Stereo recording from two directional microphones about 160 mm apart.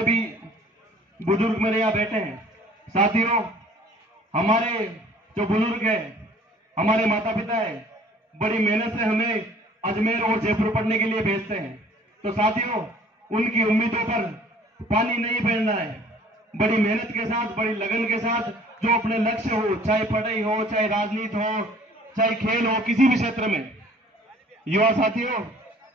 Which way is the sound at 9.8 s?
40° right (ahead or behind).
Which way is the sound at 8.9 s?
50° right (ahead or behind).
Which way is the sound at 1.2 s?
40° right (ahead or behind).